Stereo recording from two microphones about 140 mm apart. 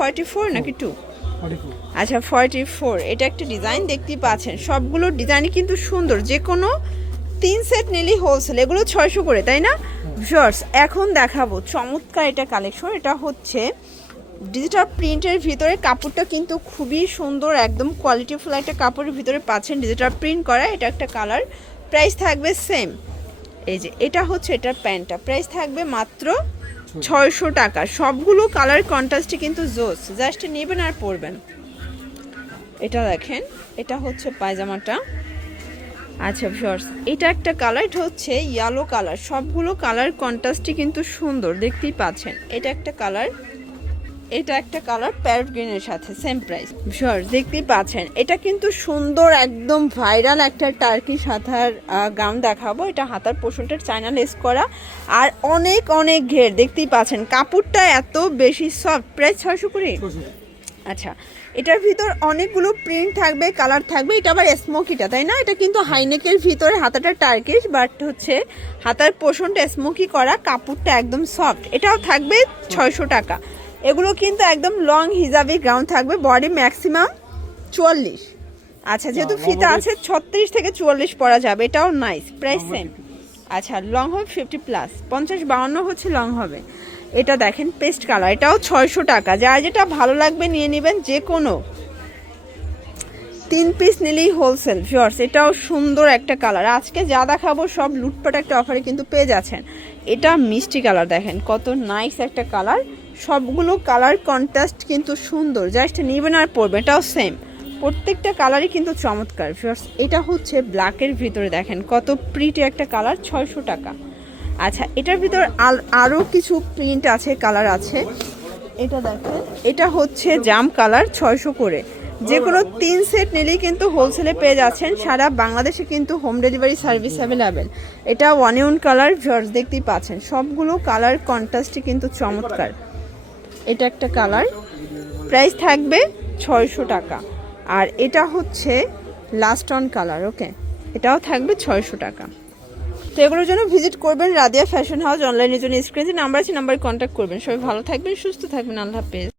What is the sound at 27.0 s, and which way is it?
Speech, 5° right (ahead or behind).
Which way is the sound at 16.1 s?
25° right (ahead or behind).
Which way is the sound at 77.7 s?
30° right (ahead or behind).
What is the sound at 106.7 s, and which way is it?
A woman's voice, centre (ahead or behind).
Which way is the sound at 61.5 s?
15° right (ahead or behind).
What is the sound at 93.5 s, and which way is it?
A woman's voice, 25° right (ahead or behind).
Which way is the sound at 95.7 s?
Centre (ahead or behind).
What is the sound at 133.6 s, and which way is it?
Speech, 30° right (ahead or behind).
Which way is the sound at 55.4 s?
25° right (ahead or behind).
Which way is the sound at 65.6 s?
35° right (ahead or behind).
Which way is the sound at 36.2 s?
10° right (ahead or behind).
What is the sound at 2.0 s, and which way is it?
Speech, 10° right (ahead or behind).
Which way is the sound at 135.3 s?
15° right (ahead or behind).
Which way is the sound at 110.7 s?
10° right (ahead or behind).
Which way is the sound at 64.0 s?
35° right (ahead or behind).